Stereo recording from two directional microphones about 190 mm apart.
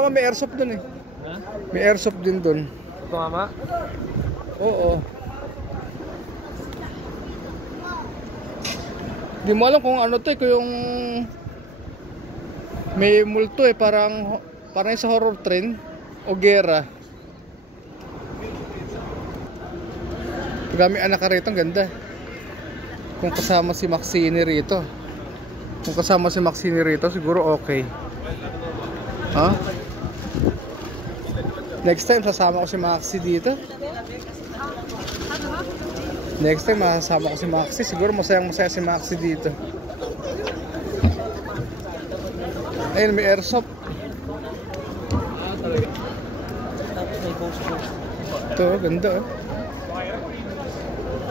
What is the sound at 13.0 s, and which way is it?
Speech, 45° right (ahead or behind).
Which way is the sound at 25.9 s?
25° right (ahead or behind).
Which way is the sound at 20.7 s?
45° right (ahead or behind).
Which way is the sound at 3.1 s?
15° right (ahead or behind).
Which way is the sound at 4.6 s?
60° right (ahead or behind).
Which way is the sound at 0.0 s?
40° right (ahead or behind).